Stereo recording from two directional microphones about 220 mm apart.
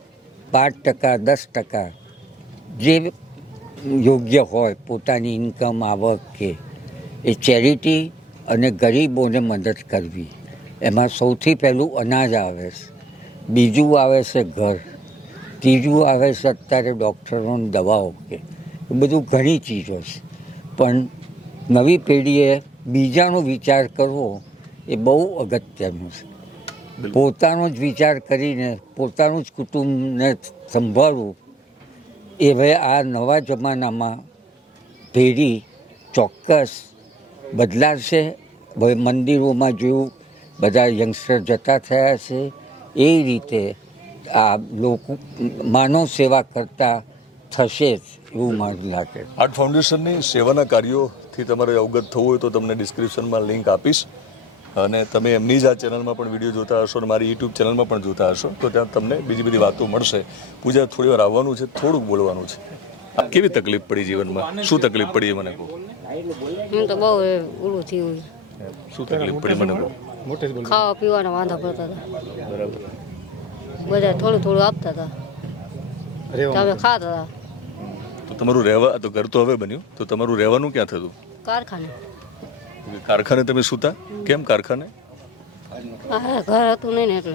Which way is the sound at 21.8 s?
25° left (ahead or behind).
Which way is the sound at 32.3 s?
35° left (ahead or behind).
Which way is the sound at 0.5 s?
30° left (ahead or behind).